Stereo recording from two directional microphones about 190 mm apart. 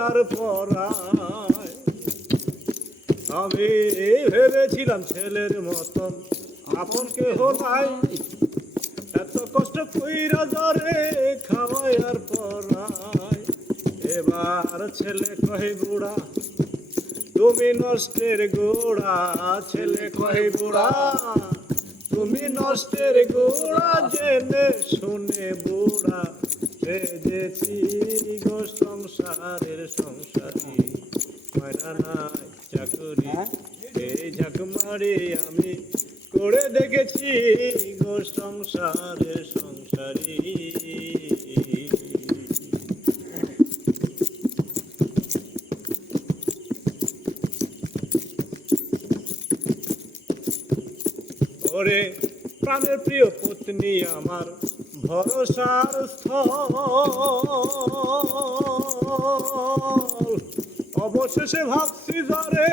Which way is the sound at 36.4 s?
5° right (ahead or behind).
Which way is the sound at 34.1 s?
5° right (ahead or behind).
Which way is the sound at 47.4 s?
35° right (ahead or behind).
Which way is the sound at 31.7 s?
10° right (ahead or behind).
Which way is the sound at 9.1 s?
10° right (ahead or behind).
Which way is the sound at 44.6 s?
35° right (ahead or behind).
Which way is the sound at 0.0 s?
10° right (ahead or behind).